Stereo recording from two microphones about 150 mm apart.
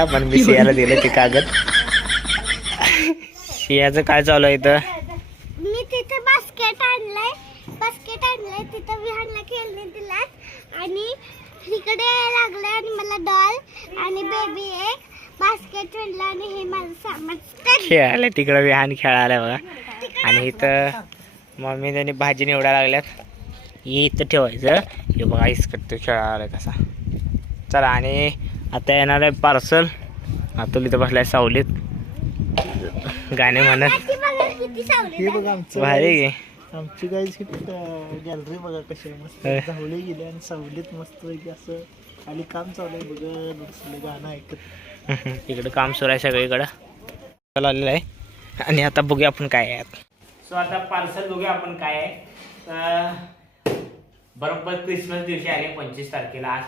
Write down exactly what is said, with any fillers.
पण मी सियाला दिलं ते कागद. सियाचं काय चालू आहे इथं? मी तिथे बास्केट आणलंय बास्केट आणलंय तिथं विहानला खेळणे दिलाय आणि इकडे लागलंय आणि मला डॉल आणि बेबी एक बास्केट आणलं आणि हे माझं सामान खेळायला तिकडं विहान खेळायला बघा. आणि इथं मम्मी त्यांनी भाजी निवडायला लागल्यात. हे इथं ठेवायचं. हे बघा आईस करतो खेळायला कसा. चला आणि आता येणार आहे पार्सल. अतुल इथं बसलाय सावलीत गाणे म्हणत. भारी गे आमची गायची गॅलरी बघा कशी मस्त सावली गेली आणि सावलीत मस्त असं खाली काम चालू आहे बघा बसले गाणं ऐकत. इकडं काम सुरू आहे सगळीकडं आलेलं आहे. आणि आता बघूया आपण काय आहे. सो आता पार्सल बघूया आपण काय आहे. बरोबर क्रिसमस दिवशी आले पंचवीस तारखेला. आज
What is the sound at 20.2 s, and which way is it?
Speech, 20° left (ahead or behind).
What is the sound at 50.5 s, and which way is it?
A man's voice, 10° right (ahead or behind).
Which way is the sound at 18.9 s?
5° left (ahead or behind).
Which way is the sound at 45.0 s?
10° left (ahead or behind).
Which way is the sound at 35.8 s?
20° left (ahead or behind).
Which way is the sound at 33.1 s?
20° left (ahead or behind).